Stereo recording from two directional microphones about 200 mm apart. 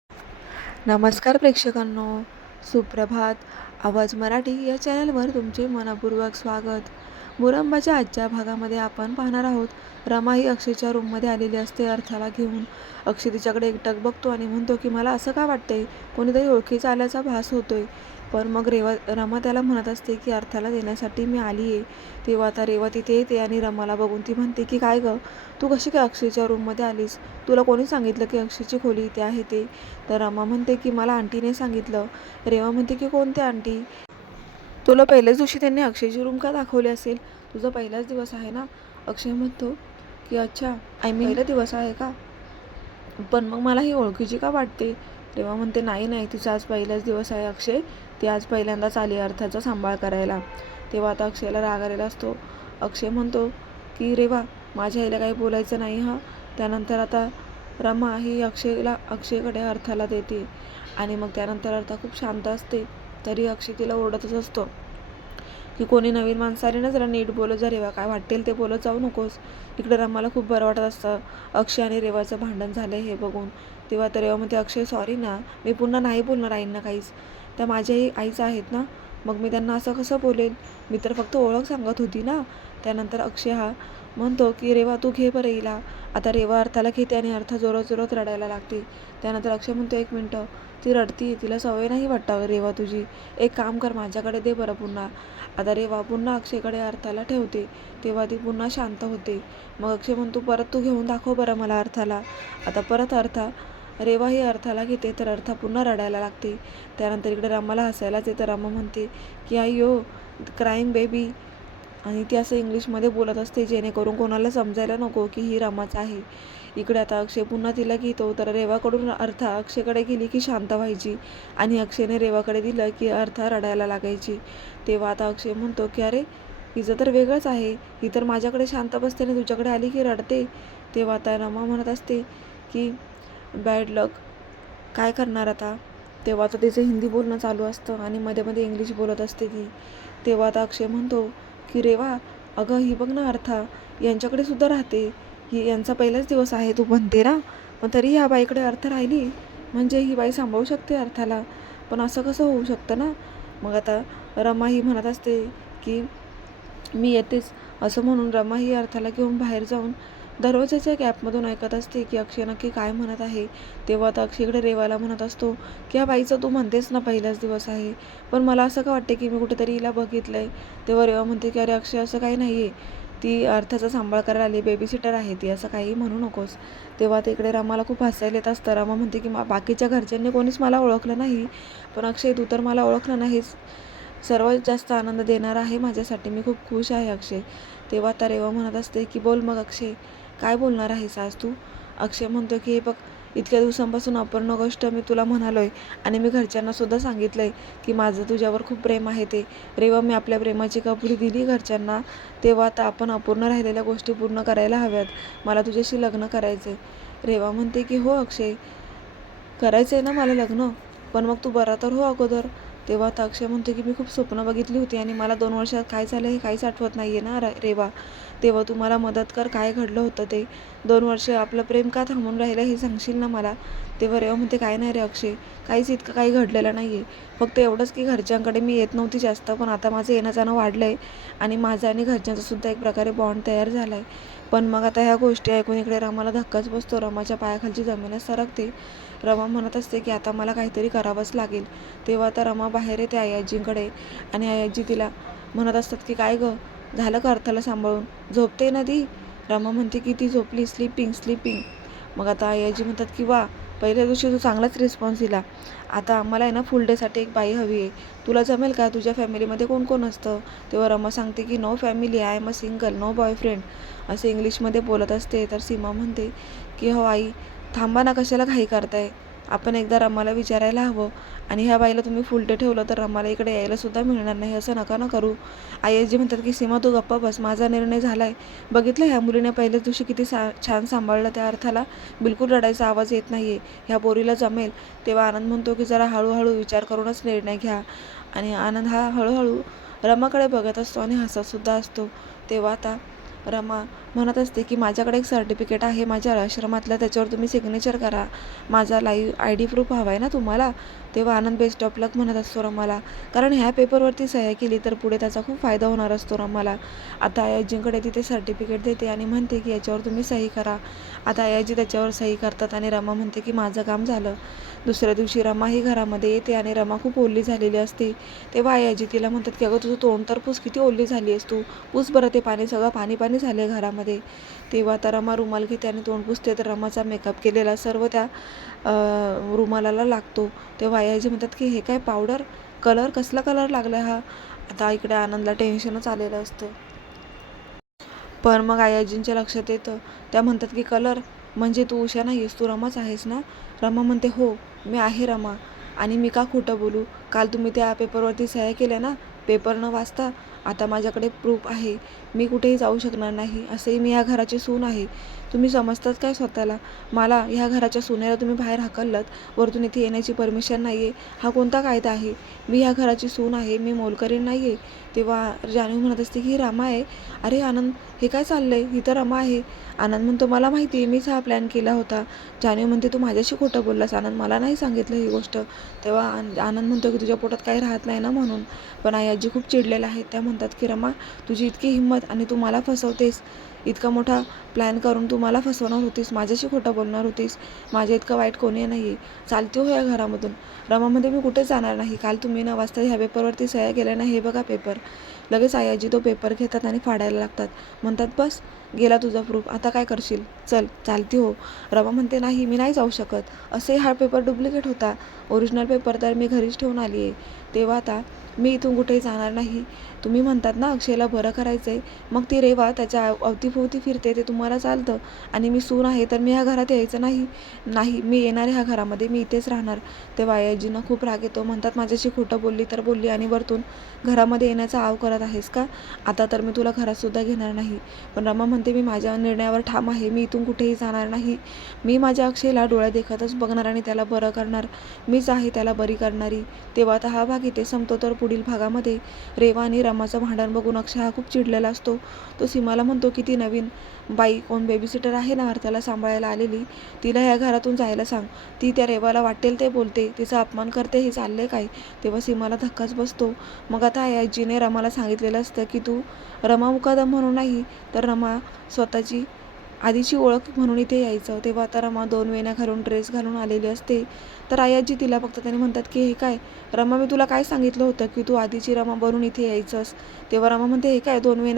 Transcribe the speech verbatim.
नमस्कार प्रेक्षकांनो, सुप्रभात. आवाज मराठी या चॅनलवर तुमचे मनपूर्वक स्वागत. मुरंबाच्या आजच्या भागामध्ये आपण पाहणार आहोत. रमा ही अक्षयच्या रूममध्ये आलेली असते अर्थाला घेऊन. अक्षय तिच्याकडे एकटक बघतो आणि म्हणतो की मला असं का वाटतंय, कोणीतरी ओळखीचा आल्याचा भास होतोय. पण मग रेवा रमा त्याला म्हणत असते की अर्थाला देण्यासाठी मी आली आहे. तेव्हा आता रेवा तिथे येते आणि रमाला बघून ती म्हणते की काय गं, तू कशी काय अक्षयच्या रूममध्ये आलीस? तुला कोणी सांगितलं की अक्षयची खोली इथे आहे ते? तर रमा म्हणते की मला आंटीने सांगितलं. रेवा म्हणते की कोणत्या आंटी? तुला पहिल्याच दिवशी त्यांनी अक्षयची रूम का दाखवली असेल? तुझा पहिलाच दिवस आहे ना. अक्षय म्हणतो की अच्छा, आय मीन पहिला दिवस आहे का? पण मग मला ही ओळखीची का वाटते? रेवा म्हणते नाही नाही, तिचा आज पहिलाच दिवस आहे अक्षय. ती आज पहिल्यांदाच आली अर्थाचा सांभाळ करायला. तेव्हा आता अक्षयला राग आलेला असतो. अक्षय म्हणतो की रेवा, माझ्या आईला काही बोलायचं नाही हा. त्यानंतर आता रमा ही अक्षयला अक्षयकडे अर्थाला देते आणि मग त्यानंतर अर्था खूप शांत असते. तरी अक्षय तिला ओरडतच असतो की कोणी नवीन माणसाने ना जरा नीट बोलत जा रेवा, काय वाटेल ते बोलत जाऊ नकोस. इकडे रमाला खूप बरं वाटत असतं अक्षय आणि रेवाचं भांडण झालं हे बघून. तेव्हा तर रेवा म्हणते अक्षय सॉरी ना, मी पुन्हा नाही बोलणार आईंना काहीच. त्या माझ्याही आईच आहेत ना, मग मी त्यांना असं कसं बोलेल? मी तर फक्त ओळख सांगत होती ना. त्यानंतर अक्षय हा म्हणतो की रेवा तू घे बरं हिला. आता रेवा अर्थाला घेते आणि अर्थ जोरात जोरात रडायला लागते. त्यानंतर अक्षय म्हणतो एक मिनटं, ती रडती, तिला सवय नाही वाटतं रेवा तुझी. एक काम कर, माझ्याकडे दे बरं पुन्हा. आता रेवा पुन्हा अक्षयकडे अर्थाला ठेवते. तेव्हा ती पुन्हा शांत होते. मग अक्षय म्हणतो परत तू घेऊन दाखव बरं मला अर्थाला. आता परत अर्था रेवा ही अर्थाला घेते तर अर्था पुन्हा रडायला लागते. त्यानंतर इकडे रमाला हसायलाच येतं. रमा म्हणते की अय्यो क्राईम बेबी, आणि ती असं इंग्लिशमध्ये बोलत असते जेणेकरून कोणाला समजायला नको की ही रमाच आहे. इकडे आता अक्षय पुन्हा तिला घेतो. तर रेवाकडून अर्था अक्षयकडे गेली की शांत व्हायची आणि अक्षयने रेवाकडे दिलं की अर्था रडायला लागायची. तेव्हा आता अक्षय म्हणतो की अरे हिचं तर वेगळंच आहे, ही तर माझ्याकडे शांत बसते आणि तुझ्याकडे आली की रडते. तेव्हा आता रमा म्हणत असते की बॅड लक, काय करणार आता. तेव्हा आता तिचं हिंदी बोलणं चालू असतं आणि मध्ये मध्ये इंग्लिश बोलत असते ती. तेव्हा आता अक्षय म्हणतो की रेवा अगं ही बघ ना अर्था यांच्याकडे सुद्धा राहते. ही यांचा पहिलाच दिवस आहे तू म्हणते ना, पण तरी ह्या बाईकडे अर्थ राहिली म्हणजे ही बाई सांभाळू शकते अर्थाला. पण असं कसं होऊ शकतं ना. मग आता रमा ही म्हणत असते की मी येतेच असं म्हणून रमा ही अर्थाला घेऊन बाहेर जाऊन दरवाजाच्या गॅपमधून ऐकत असते की अक्षय नक्की काय म्हणत आहे. तेव्हा आता अक्षयकडे रेवाला म्हणत असतो की या बाईचं तू म्हणतेस ना पहिलाच दिवस आहे, पण मला असं का वाटते की मी कुठेतरी हिला बघितलं आहे. तेव्हा रेवा म्हणते की अरे अक्षय असं काही नाही आहे, ती अर्थाचा सांभाळ करायला आली, बेबी सिटर आहे ती, असं काही म्हणू नकोस. तेव्हा तिकडे रमाला खूप हसायला येत असतं. रमा म्हणते की बाकीच्या घरच्यांनी कोणीच मला ओळखलं नाही, पण अक्षय तू तर मला ओळखलं नाहीस. सर्वात जास्त आनंद देणार आहे माझ्यासाठी, मी खूप खुश आहे अक्षय. तेव्हा आता रेवा म्हणत असते की बोल मग अक्षय, काय बोलणार आहेस आज तू? अक्षय म्हणतो की हे बघ, इतक्या दिवसांपासून अपूर्ण गोष्ट मी तुला म्हणालो आहे आणि मी घरच्यांनासुद्धा सांगितलं आहे की माझं तुझ्यावर खूप प्रेम आहे ते. रेवा मी आपल्या प्रेमाची कबुली दिली घरच्यांना. तेव्हा आता आपण अपूर्ण राहिलेल्या गोष्टी पूर्ण करायला हव्यात. मला तुझ्याशी लग्न करायचं आहे. रेवा म्हणते की हो अक्षय, करायचं आहे ना मला लग्न, पण मग तू बरा तर हो अगोदर. तेव्हा आता अक्षय म्हणतो की मी खूप स्वप्न बघितली होती आणि मला दोन वर्षात काय झालं हे काहीच आठवत नाही आहे ना रेवा. तेव्हा तू मला मदत कर, काय घडलं होतं ते. दोन वर्ष आपलं प्रेम का थांबून राहिलं हे सांगशील ना मला. तेव्हा रेवा म्हणते काय नाही रे अक्षय, काहीच इतकं काही घडलेलं नाही आहे. फक्त एवढंच की घरच्यांकडे मी येत नव्हती जास्त, पण आता माझं येणं जाणं वाढलं आहे आणि माझं आणि घरच्यांचासुद्धा एक प्रकारे बॉन्ड तयार झाला आहे. पण मग आता ह्या गोष्टी ऐकून इकडे रमाला धक्काच बसतो. रमाच्या पायाखालची जमीनच सरकते. रमा म्हणत असते की आता मला काहीतरी करावंच लागेल. तेव्हा आता रमा बाहेर येते आयाजींकडे आणि आयाजी तिला म्हणत असतात की काय गं, झालं का अर्थाला सांभाळून, झोपते ना ती? रमा म्हणते की ती झोपली, स्लीपिंग स्लीपिंग. मग आता आयाजी म्हणतात की वा, पहिल्या दिवशी तू चांगलाच रिस्पॉन्स दिला. आता आम्हाला आहे ना फुल डेसाठी एक बाई हवी आहे, तुला जमेल का? तुझ्या फॅमिलीमध्ये कोण कोण असतं? तेव्हा रमा सांगते की no family, I am a single, no boyfriend असे इंग्लिशमध्ये बोलत असते. तर सीमा म्हणते की हो आई, थांबा ना, कशाला घाई करताय, आपण एकदा रमाला विचारायला हवं. आणि ह्या बाईला तुम्ही फुल डे ठेवलं तर रमाला इकडे यायलासुद्धा मिळणार नाही, असं नका ना करू. आईजी म्हणतात की सीमा तू गप्पा बस, माझा निर्णय झाला आहे. बघितलं ह्या मुलीने पहिल्याच दिवशी किती सा छान सांभाळलं, त्या अर्थाला बिलकुल रडायचा आवाज येत नाही आहे, ह्या पोरीला जमेल. तेव्हा आनंद म्हणतो की जरा हळूहळू विचार करूनच निर्णय घ्या. आणि आनंद हा हळूहळू रमाकडे बघत असतो आणि हसतसुद्धा असतो. तेव्हा आता रमा म्हणत असते की माझ्याकडे एक सर्टिफिकेट आहे माझ्या आश्रमातलं, त्याच्यावर तुम्ही सिग्नेचर करा, माझा लाईव्ह आय डी प्रूफ हवा आहे ना तुम्हाला. तेव्हा आनंद बेस्ट ऑफ लक म्हणत असतो रमाला, कारण ह्या पेपरवरती सह्या केली तर पुढे त्याचा खूप फायदा होणार असतो रमाला. आता आयाजींकडे तिथे सर्टिफिकेट देते आणि म्हणते की याच्यावर तुम्ही सही करा. आता आयाजी त्याच्यावर सही करतात आणि रमा म्हणते की माझं काम झालं. दुसऱ्या दिवशी रमा ही घरामध्ये येते आणि रमा खूप ओली झालेली असते. तेव्हा आयाजी तिला म्हणतात की अगं तुझं तोंड तर पूस, किती ओली झाली आहेस तू, पूस बरं ते पाणी, सगळं पाणी पाणी झाले घरामध्ये. तेव्हा आता रमा रुमाल घेते आणि तोंड पुसते, तर रमाचा मेकअप केलेला सर्व त्या रुमालाला लागतो. तेव्हा आयाजी म्हणतात की हे काय पावडर, कलर, कसला कलर लागला हा? आता इकडे आनंदला टेन्शनच आलेलं असतं. पण मग आयाजींच्या लक्षात येतं, त्या म्हणतात की कलर म्हणजे तू उषा नाही आहेस, तू रमाच आहेस ना. रमा म्हणते हो मी आहे रमा, आणि मी का खोटं बोलू, काल तुम्ही त्या पेपरवरती सह्या केल्या ना पेपर न वाचता. आता माझ्याकडे प्रूफ आहे, मी कुठेही जाऊ शकणार नाही, असेही मी ह्या घराची सून आहे. तुम्ही समजतात काय स्वतःला? मला ह्या घराच्या सुनेला तुम्ही बाहेर हाकललात, वरतून इथे येण्याची परमिशन नाही आहे, हा कोणता कायदा आहे? मी ह्या घराची सून आहे, मी मोलकरीण नाही आहे. तेव्हा जान्हवी म्हणत असते की ही रमा आहे. अरे आनंद, हे काय चाललं आहे, ही तर रमा आहे. आनंद म्हणतो मला माहिती आहे, मीच हा प्लॅन केला होता. जान्हवी म्हणते तू माझ्याशी खोटं बोललास आनंद, मला नाही सांगितलं ही गोष्ट. तेव्हा आनंद म्हणतो की तुझ्या पोटात काही राहत नाही ना म्हणून. पण आयाजी खूप चिडलेल्या आहेत, त्या म्हणतात की रमा तुझी इतकी हिंमत आणि तू मला फसवतेस, इतका मोठा प्लॅन करून तू मला फसवणार होतीस, माझ्याशी खोटं बोलणार होतीस, माझ्या इतकं वाईट कोणी नाही आहे, चालते हो या घरामधून. रमामध्ये मी कुठेच जाणार नाही, काल तुम्ही न वाचता ह्या पेपरवरती सह्या केल्या ना, हे बघा पेपर. लगेच आयाजी तो पेपर घेतात आणि फाडायला लागतात. म्हणतात बस गेला तुझा प्रूफ, आता काय करशील, चल चालती हो. रमा म्हणते नाही मी नाही जाऊ शकत, असे हा पेपर डुप्लिकेट होता, ओरिजिनल पेपर तर मी घरीच ठेवून आली आहे. तेव्हा आता मी इथून कुठेही जाणार नाही. तुम्ही म्हणतात ना अक्षयला बरं करायचं आहे, मग ती रेवा त्याच्या अवतीभोवती फिरते, ते तुम्हाला चालतं. आणि मी सून आहे तर मी ह्या घरात यायचं नाही, नाही मी येणार आहे ह्या घरामध्ये, मी इथेच राहणार. तेव्हा आयाजींना खूप राग येतो, म्हणतात माझ्याशी खोटं बोलली तर बोलली आणि वरतून घरामध्ये येण्याचा आव करत आहेस का? आता तर मी तुला घरातसुद्धा घेणार नाही. पण रमा म्हणते मी माझ्या निर्णयावर ठाम आहे, मी इथून कुठेही जाणार नाही. मी माझ्या अक्षयला डोळ्या देखतच बघणार आणि त्याला बरं करणार, मीच आहे त्याला बरी करणारी. तेव्हा आता हा भाग इथे संपतो. तर पुढील भागामध्ये रेवा आणि रमाचं भांडण बघून अक्षय हा खूप चिडलेला असतो. तो सीमाला म्हणतो की ती नवीन बाई कोण बेबीसिटर आहे ना अर्थाला सांभाळायला आलेली, तिला ह्या घरातून जायला सांग. ती त्या रेवाला वाटेल ते बोलते, तिचा अपमान करते, हे चालले काय? तेव्हा सीमाला धक्काच बसतो. मग आता आयाजीने रमाला सांगितलेलं असतं की तू रमा मुकादम म्हणून नाही तर रमा स्वतःची आधीची ओळख म्हणून इथे यायचं. तेव्हा आता रमा दोन वेण्या घालून ड्रेस घालून आलेली असते. तर आयाजी तिला बघतात आणि म्हणतात की हे काय रमा, मी तुला काय सांगितलं होतं की तू आधीची रमा बनून इथे यायचंस. तेव्हा रमा म्हणते हे काय दोन वेण्या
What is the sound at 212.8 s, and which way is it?
Speech, 25° right (ahead or behind).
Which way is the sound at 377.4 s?
25° right (ahead or behind).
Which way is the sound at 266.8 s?
30° right (ahead or behind).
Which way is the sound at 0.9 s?
45° right (ahead or behind).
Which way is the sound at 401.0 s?
30° right (ahead or behind).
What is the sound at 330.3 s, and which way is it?
A woman's voice, 30° right (ahead or behind).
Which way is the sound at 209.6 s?
25° right (ahead or behind).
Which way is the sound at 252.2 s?
30° right (ahead or behind).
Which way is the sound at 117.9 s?
30° right (ahead or behind).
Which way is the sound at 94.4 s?
25° right (ahead or behind).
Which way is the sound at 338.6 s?
30° right (ahead or behind).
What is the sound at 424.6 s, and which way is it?
A woman's voice, 25° right (ahead or behind).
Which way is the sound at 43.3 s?
25° right (ahead or behind).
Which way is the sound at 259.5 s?
25° right (ahead or behind).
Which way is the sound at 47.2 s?
20° right (ahead or behind).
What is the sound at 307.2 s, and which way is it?
Speech, 30° right (ahead or behind).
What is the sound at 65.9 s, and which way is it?
A woman's voice, 30° right (ahead or behind).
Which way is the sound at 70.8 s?
30° right (ahead or behind).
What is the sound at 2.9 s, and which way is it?
Speech, 35° right (ahead or behind).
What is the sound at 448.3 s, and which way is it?
Speech, 30° right (ahead or behind).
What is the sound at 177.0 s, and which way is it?
Speech, 20° right (ahead or behind).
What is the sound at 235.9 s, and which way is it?
A woman's voice, 30° right (ahead or behind).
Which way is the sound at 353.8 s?
25° right (ahead or behind).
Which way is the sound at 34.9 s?
50° right (ahead or behind).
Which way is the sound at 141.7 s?
30° right (ahead or behind).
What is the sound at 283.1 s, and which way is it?
A woman's voice, 30° right (ahead or behind).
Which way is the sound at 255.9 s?
35° right (ahead or behind).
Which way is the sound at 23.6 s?
35° right (ahead or behind).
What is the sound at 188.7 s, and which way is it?
A woman's voice, 25° right (ahead or behind).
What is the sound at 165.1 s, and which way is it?
A woman's voice, 25° right (ahead or behind).